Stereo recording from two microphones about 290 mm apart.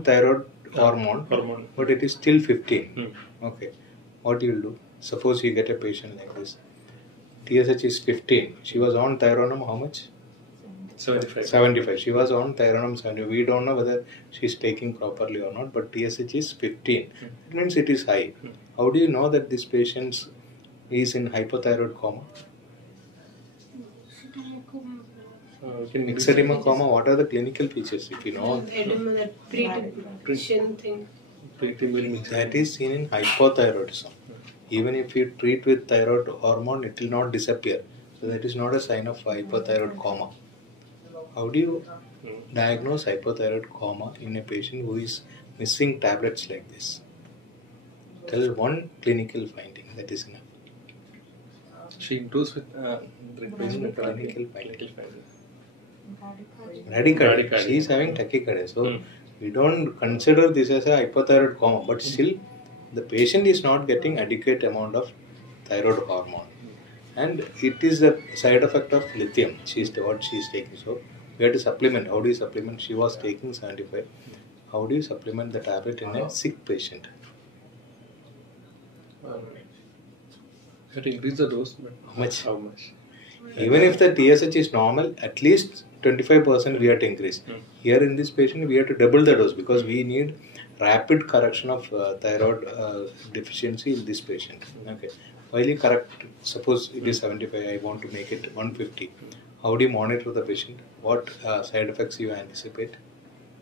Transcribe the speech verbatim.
thyroid hormone, hormone, but it is still fifteen. Hmm. Okay, what you will do? Suppose you get a patient like this. T S H is fifteen. She was on Thyronorm how much? seventy-five. seventy-five. She was on Thyronorm seventy. We don't know whether she is taking properly or not, but T S H is fifteen. Hmm. It means it is high. Hmm. How do you know that this patient is in hypothyroid coma? Uh, Myxedema coma, what are the clinical features if you know? Edema, that pre-depression thing. That is seen in hypothyroidism. Even if you treat with thyroid hormone, it will not disappear. So that is not a sign of hypothyroid coma. How do you diagnose hypothyroid coma in a patient who is missing tablets like this? Tell one clinical finding, that is enough. She improves with uh, clinical finding. Bradycardia. She is having tachycardia. So hmm. we don't consider this as a hypothyroid coma, but still the patient is not getting adequate amount of thyroid hormone, and it is a side effect of lithium. She is what she is taking. So we have to supplement. How do you supplement? She was taking seventy-five. How do you supplement the tablet in a sick patient? Um, you have to increase the dose, but how much? How much? Even if the T S H is normal, at least twenty-five percent we have to increase. Hmm. Here in this patient, we have to double the dose because we need rapid correction of uh, thyroid uh, deficiency in this patient. Okay. While you correct, suppose it is seventy-five, I want to make it one fifty. How do you monitor the patient? What uh, side effects you anticipate?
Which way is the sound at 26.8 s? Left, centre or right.
Left.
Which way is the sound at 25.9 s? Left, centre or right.
Right.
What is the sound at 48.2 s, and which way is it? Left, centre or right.
Speech, left.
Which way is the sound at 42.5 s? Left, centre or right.
Left.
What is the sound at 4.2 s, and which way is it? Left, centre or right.
A man's voice, left.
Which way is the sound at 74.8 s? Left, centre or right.
Left.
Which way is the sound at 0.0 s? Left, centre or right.
Left.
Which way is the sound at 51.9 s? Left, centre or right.
Right.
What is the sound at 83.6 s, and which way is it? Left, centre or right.
Speech, left.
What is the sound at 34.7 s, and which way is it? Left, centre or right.
Speech, left.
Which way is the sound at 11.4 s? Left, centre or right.
Left.